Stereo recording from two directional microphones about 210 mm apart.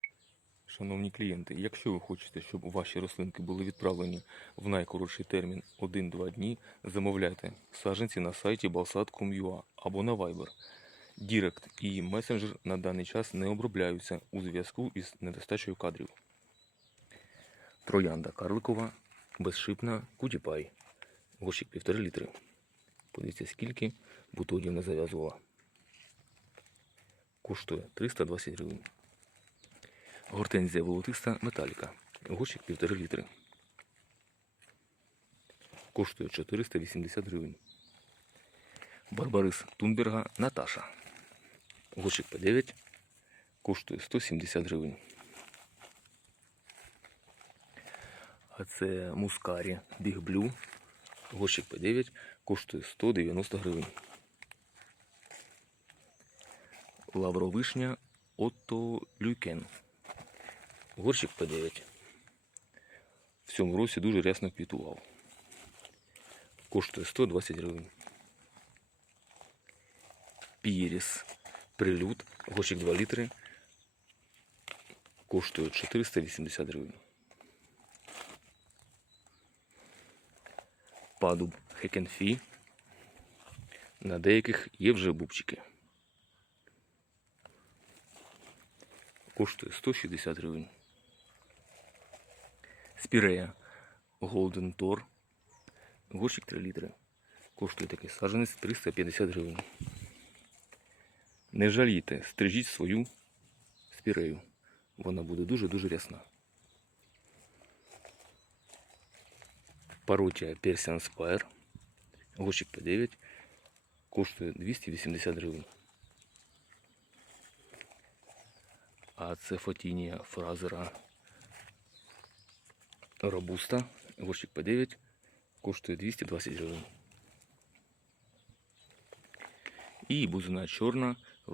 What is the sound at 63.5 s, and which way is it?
Speech, centre (ahead or behind).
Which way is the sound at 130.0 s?
5° right (ahead or behind).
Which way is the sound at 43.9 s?
Centre (ahead or behind).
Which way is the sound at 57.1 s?
Centre (ahead or behind).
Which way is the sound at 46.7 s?
45° right (ahead or behind).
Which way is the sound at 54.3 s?
50° right (ahead or behind).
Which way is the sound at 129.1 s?
50° right (ahead or behind).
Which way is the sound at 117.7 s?
45° right (ahead or behind).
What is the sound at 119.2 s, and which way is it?
Speech, centre (ahead or behind).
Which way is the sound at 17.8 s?
15° left (ahead or behind).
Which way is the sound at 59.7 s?
40° right (ahead or behind).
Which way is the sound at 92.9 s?
5° left (ahead or behind).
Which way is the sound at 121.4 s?
45° right (ahead or behind).